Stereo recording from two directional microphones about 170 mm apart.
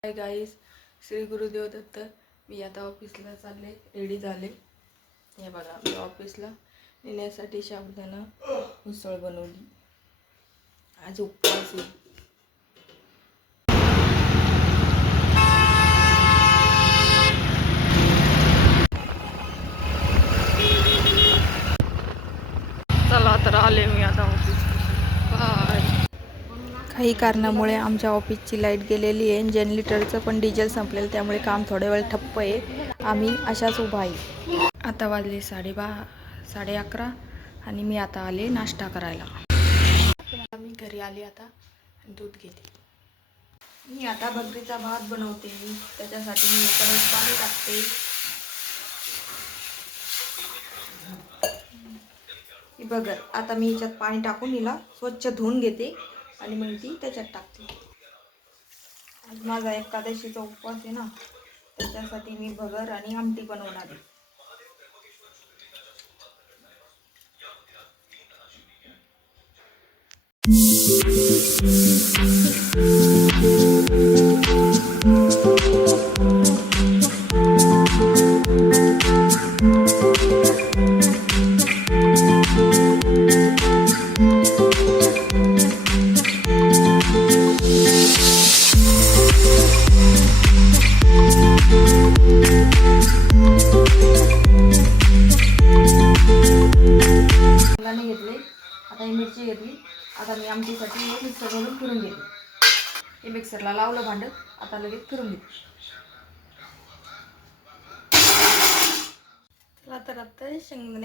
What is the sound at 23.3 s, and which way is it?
Speech, 30° left (ahead or behind).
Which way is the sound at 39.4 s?
60° left (ahead or behind).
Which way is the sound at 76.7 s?
Centre (ahead or behind).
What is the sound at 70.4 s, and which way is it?
Music, centre (ahead or behind).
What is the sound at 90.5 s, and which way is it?
Music, centre (ahead or behind).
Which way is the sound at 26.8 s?
Centre (ahead or behind).